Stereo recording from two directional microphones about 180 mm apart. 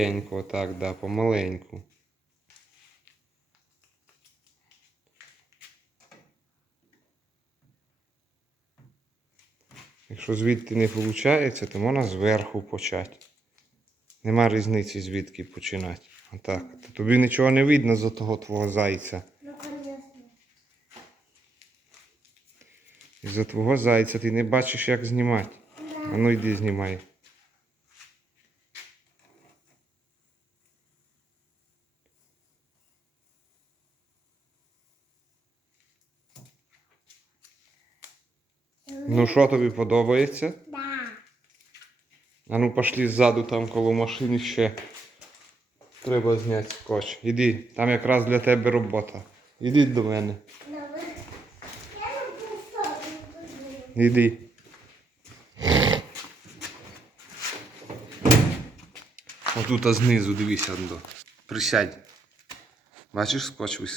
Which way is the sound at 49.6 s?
25° right (ahead or behind).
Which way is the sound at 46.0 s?
10° left (ahead or behind).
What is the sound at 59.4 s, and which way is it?
Speech, 5° right (ahead or behind).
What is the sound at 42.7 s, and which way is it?
Speech, 10° right (ahead or behind).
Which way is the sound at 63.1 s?
Centre (ahead or behind).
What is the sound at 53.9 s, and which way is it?
A man's voice, 10° right (ahead or behind).